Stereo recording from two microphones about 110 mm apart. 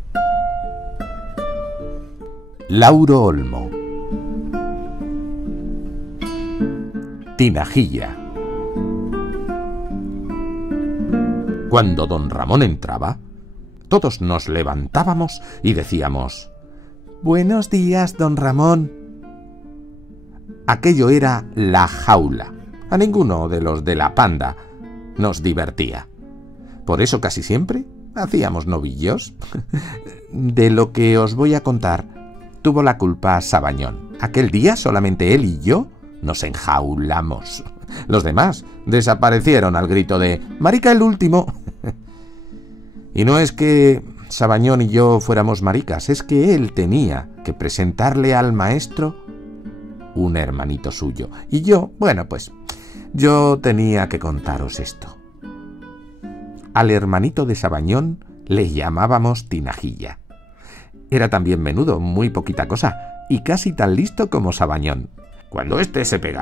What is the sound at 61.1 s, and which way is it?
Speech, 20° right (ahead or behind).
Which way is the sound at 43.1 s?
30° right (ahead or behind).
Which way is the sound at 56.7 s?
20° right (ahead or behind).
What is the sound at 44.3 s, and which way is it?
Speech, 30° right (ahead or behind).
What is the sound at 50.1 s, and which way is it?
Speech, 35° right (ahead or behind).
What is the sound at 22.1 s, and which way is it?
Speech, 35° right (ahead or behind).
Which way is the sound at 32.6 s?
20° right (ahead or behind).